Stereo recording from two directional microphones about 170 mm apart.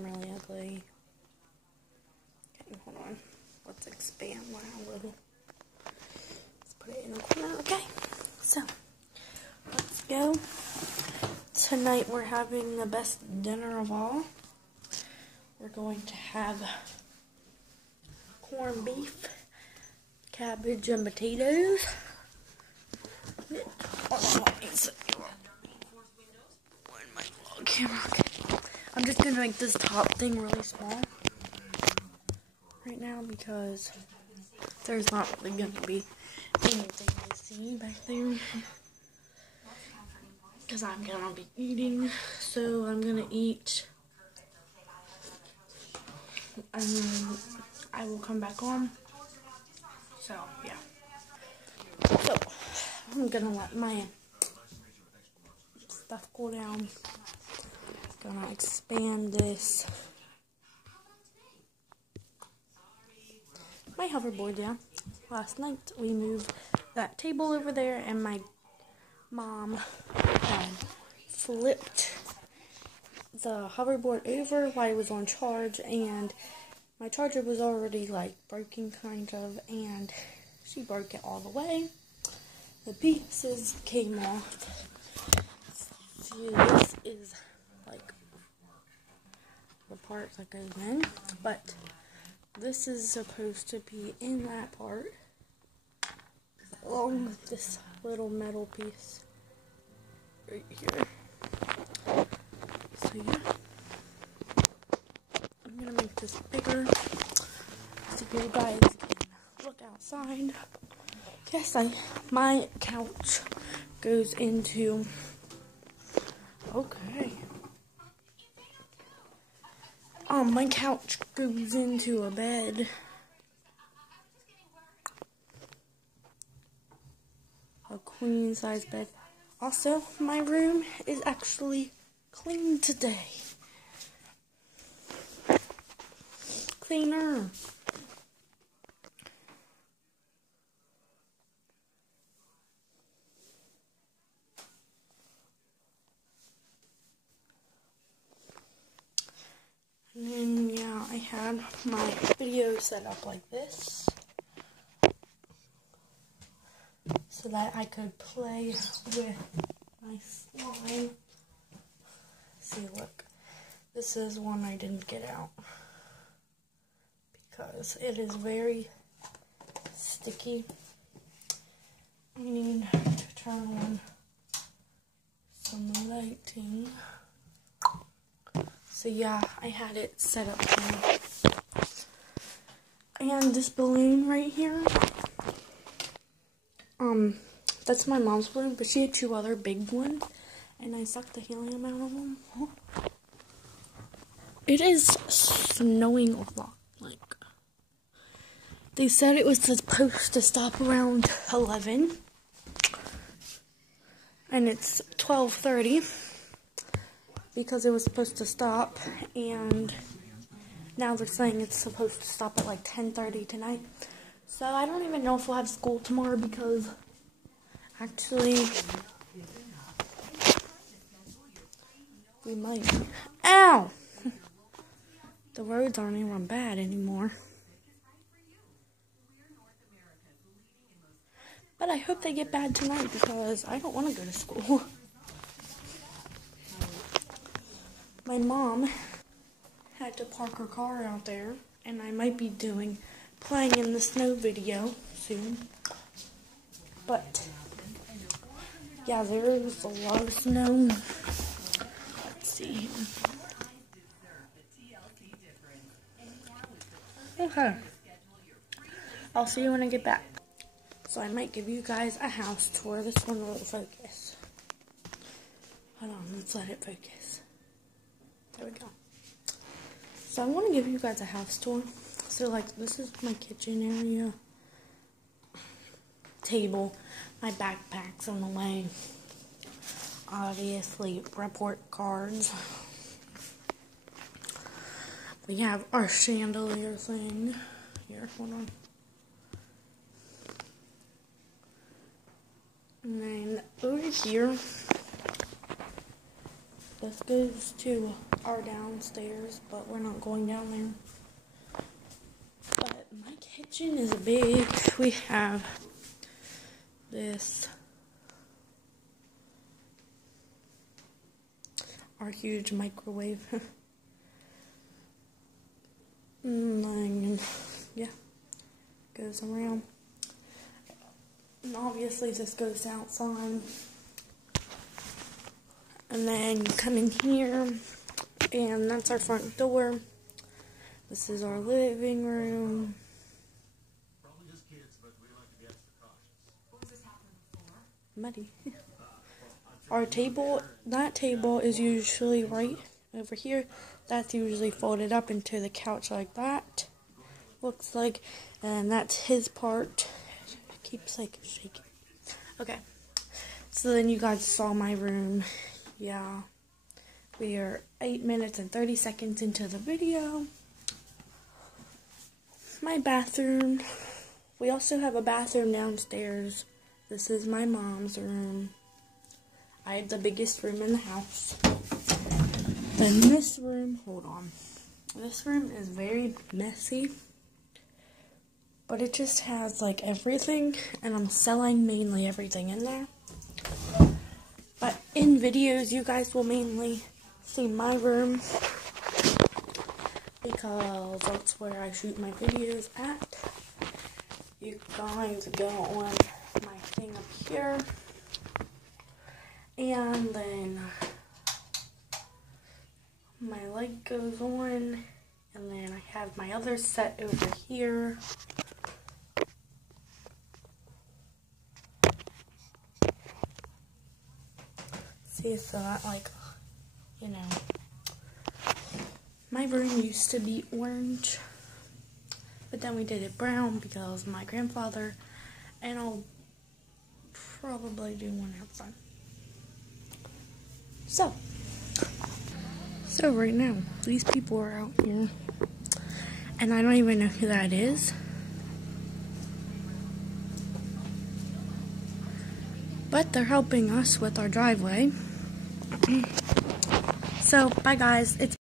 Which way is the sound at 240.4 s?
10° left (ahead or behind).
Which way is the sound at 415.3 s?
15° left (ahead or behind).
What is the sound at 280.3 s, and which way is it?
Speech, centre (ahead or behind).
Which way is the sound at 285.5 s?
25° left (ahead or behind).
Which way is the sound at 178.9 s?
15° left (ahead or behind).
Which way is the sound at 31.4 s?
25° left (ahead or behind).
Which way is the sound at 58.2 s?
20° left (ahead or behind).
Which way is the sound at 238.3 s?
25° left (ahead or behind).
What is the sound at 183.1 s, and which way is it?
A woman's voice, 15° left (ahead or behind).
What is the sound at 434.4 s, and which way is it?
A woman's voice, 10° left (ahead or behind).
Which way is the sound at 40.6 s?
5° left (ahead or behind).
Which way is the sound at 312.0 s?
15° left (ahead or behind).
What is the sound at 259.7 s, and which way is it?
A woman's voice, 20° left (ahead or behind).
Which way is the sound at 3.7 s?
10° left (ahead or behind).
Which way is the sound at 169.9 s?
25° left (ahead or behind).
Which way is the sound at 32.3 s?
25° left (ahead or behind).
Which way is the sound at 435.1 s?
30° left (ahead or behind).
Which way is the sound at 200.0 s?
15° left (ahead or behind).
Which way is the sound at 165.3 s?
20° left (ahead or behind).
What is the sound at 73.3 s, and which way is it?
A woman's voice, 5° left (ahead or behind).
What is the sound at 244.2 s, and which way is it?
A woman's voice, 5° left (ahead or behind).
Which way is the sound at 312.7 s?
15° left (ahead or behind).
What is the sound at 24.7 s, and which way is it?
Whispering, centre (ahead or behind).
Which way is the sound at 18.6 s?
5° left (ahead or behind).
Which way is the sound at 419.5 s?
10° left (ahead or behind).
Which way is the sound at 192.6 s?
35° left (ahead or behind).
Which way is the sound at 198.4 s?
30° left (ahead or behind).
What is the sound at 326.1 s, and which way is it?
Speech, 10° left (ahead or behind).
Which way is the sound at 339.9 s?
10° left (ahead or behind).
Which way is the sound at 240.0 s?
5° left (ahead or behind).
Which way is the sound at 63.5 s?
15° left (ahead or behind).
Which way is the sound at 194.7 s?
40° left (ahead or behind).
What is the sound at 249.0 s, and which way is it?
A woman's voice, 20° left (ahead or behind).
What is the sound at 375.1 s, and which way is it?
Speech, 5° left (ahead or behind).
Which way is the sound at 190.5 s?
20° left (ahead or behind).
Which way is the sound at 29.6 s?
5° right (ahead or behind).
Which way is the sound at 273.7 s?
20° left (ahead or behind).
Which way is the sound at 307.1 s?
Centre (ahead or behind).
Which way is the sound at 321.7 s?
10° left (ahead or behind).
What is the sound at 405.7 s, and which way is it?
Speech, 10° left (ahead or behind).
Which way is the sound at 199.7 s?
25° left (ahead or behind).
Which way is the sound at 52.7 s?
5° left (ahead or behind).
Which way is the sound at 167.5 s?
15° left (ahead or behind).